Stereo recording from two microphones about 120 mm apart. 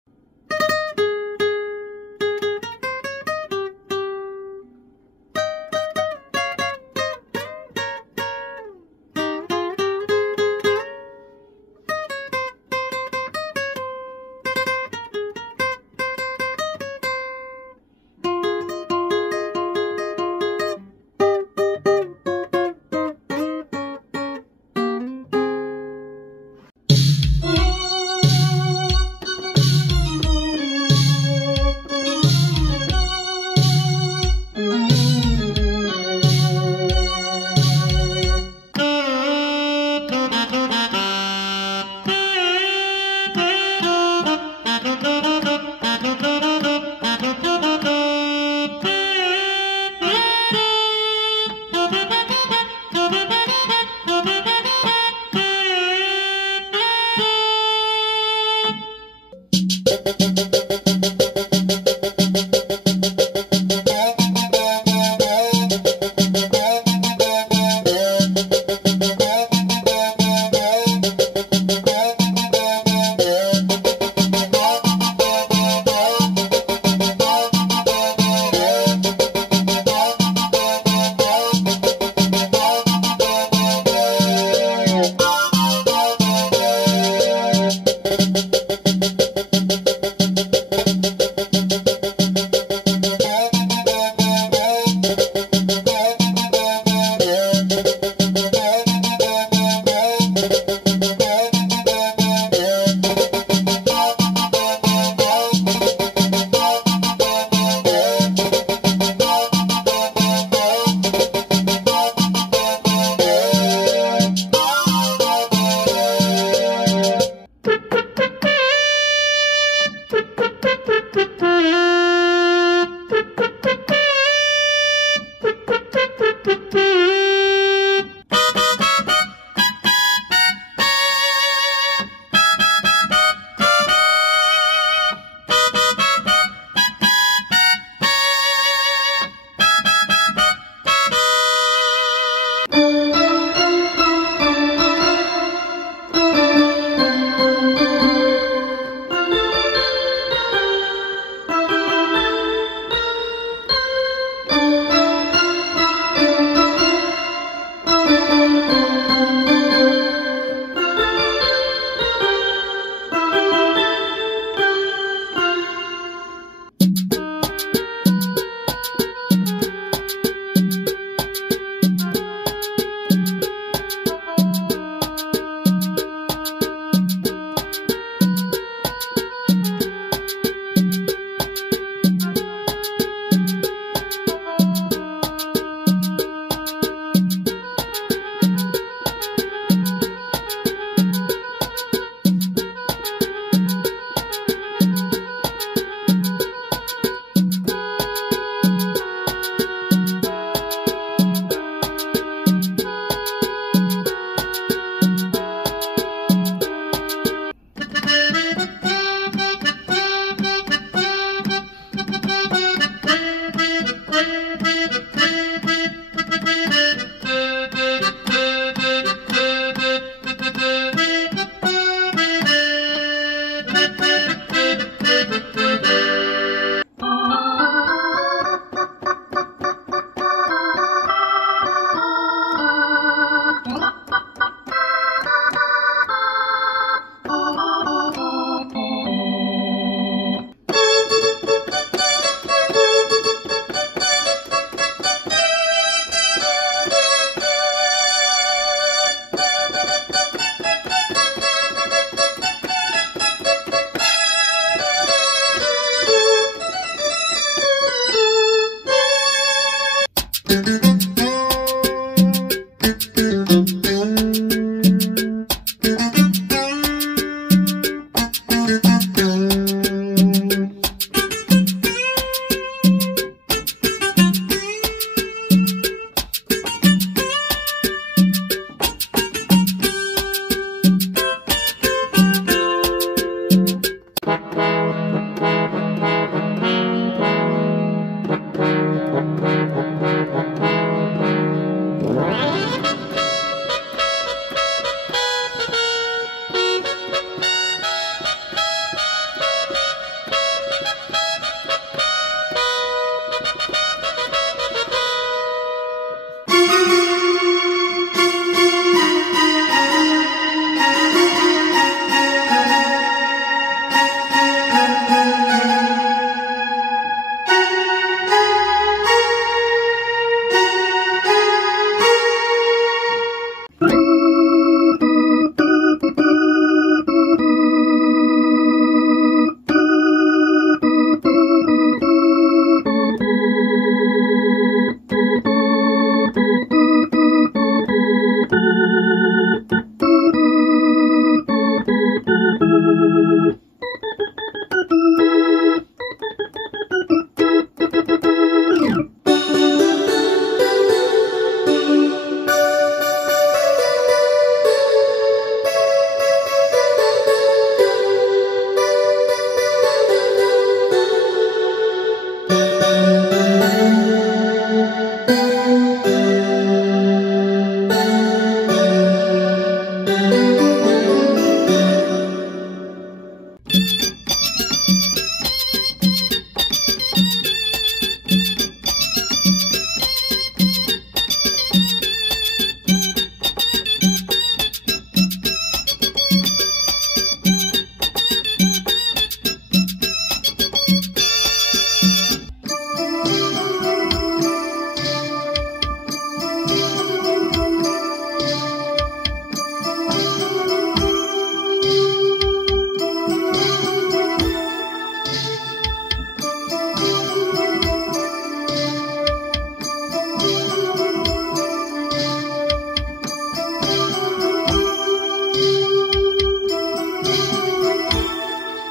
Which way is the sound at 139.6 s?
90° right.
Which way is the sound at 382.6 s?
90° right.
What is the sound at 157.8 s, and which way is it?
Keyboard, 50° right (ahead or behind).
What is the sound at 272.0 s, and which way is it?
Music, 90° right.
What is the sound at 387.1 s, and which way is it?
Music, 90° right.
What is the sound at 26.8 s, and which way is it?
Music, 60° right (ahead or behind).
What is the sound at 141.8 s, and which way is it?
Music, 80° right.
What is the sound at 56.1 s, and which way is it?
Music, 35° right (ahead or behind).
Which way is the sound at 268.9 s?
90° right.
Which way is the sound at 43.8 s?
75° right (ahead or behind).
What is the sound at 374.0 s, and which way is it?
Music, 85° right.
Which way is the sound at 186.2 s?
50° right (ahead or behind).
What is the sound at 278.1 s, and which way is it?
Music, 90° right.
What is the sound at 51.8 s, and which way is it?
Music, 85° right.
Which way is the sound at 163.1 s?
50° right (ahead or behind).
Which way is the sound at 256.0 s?
45° right (ahead or behind).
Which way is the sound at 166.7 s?
50° right (ahead or behind).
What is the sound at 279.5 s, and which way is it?
Music, 90° right.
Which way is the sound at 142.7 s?
50° right (ahead or behind).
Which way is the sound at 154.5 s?
50° right (ahead or behind).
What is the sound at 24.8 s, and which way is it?
Guitar, 15° right (ahead or behind).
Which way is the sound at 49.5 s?
35° right (ahead or behind).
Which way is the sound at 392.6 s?
30° right (ahead or behind).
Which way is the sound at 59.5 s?
40° right (ahead or behind).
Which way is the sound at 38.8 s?
75° right (ahead or behind).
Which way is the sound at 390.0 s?
90° right.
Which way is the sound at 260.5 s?
90° right.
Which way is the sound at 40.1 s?
80° right.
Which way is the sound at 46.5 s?
80° right.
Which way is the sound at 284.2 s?
50° right (ahead or behind).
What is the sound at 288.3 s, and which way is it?
Brass instrument, 50° right (ahead or behind).